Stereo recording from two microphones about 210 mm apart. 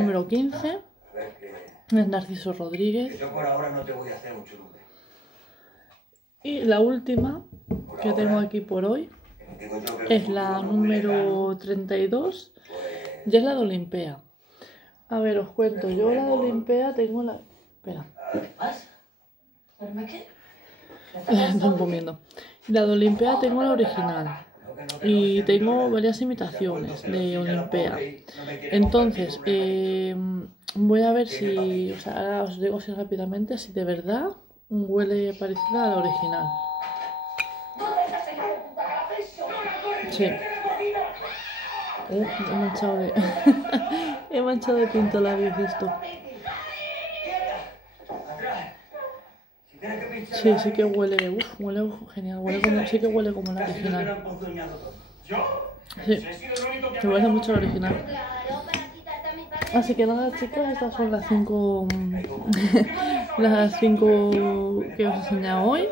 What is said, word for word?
Número quince. Es Narciso Rodríguez. Yo por ahora no te voy a hacer mucho duda. Y la última que tengo aquí por hoy es la número treinta y dos. Ya es la de Olimpea. A ver, os cuento. Yo la de Olimpea tengo la... Espera. Están comiendo. La de Olimpea tengo la original. Y tengo varias imitaciones de Olimpea. Entonces, eh, voy a ver si... O sea, ahora os digo así rápidamente si de verdad huele parecida a la original. Sí. Uh, he manchado de... he manchado de pintalabios esto. Sí, sí que huele, uf, huele genial, huele como, sí que huele como la original. Sí, me huele mucho la original. Así que nada, chicos, estas son las cinco, las cinco que os he enseñado hoy.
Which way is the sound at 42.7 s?
Centre (ahead or behind).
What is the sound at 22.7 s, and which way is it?
Speech, centre (ahead or behind).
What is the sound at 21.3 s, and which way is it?
Speech, centre (ahead or behind).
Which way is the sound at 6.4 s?
Centre (ahead or behind).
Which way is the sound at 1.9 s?
Centre (ahead or behind).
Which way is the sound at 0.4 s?
Centre (ahead or behind).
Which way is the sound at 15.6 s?
50° left (ahead or behind).